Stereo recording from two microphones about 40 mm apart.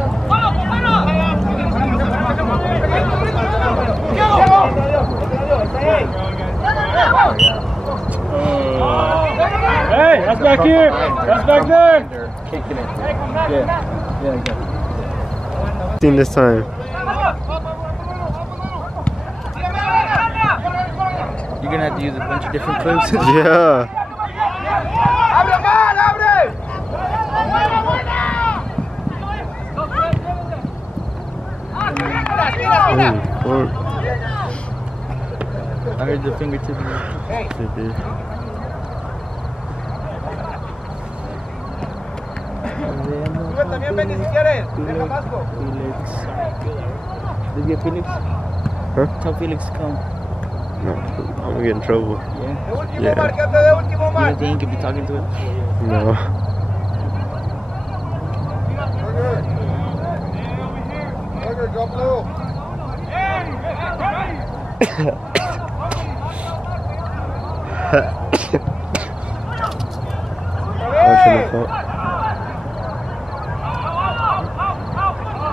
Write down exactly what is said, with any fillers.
Hey, that's back here. That's back there. Kicking it. Yeah. Yeah, good. Team this time. You're gonna have to use a bunch of different clothes. Yeah. Ooh, I heard the fingertip. Hey. También ven si quieres. Deja Vasco. Felix. Did you get Felix? Huh? Tell Felix to come. No, I'm gonna get in trouble. Yeah. Yeah. You think you could be talking to him? No. Go blue. Hey.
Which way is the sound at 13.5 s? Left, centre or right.
Centre.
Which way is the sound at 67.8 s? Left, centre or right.
Right.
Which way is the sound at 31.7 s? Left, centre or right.
Left.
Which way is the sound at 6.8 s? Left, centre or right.
Centre.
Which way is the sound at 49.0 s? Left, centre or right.
Centre.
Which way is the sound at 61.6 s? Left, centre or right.
Centre.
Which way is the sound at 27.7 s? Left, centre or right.
Left.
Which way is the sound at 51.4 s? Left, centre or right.
Right.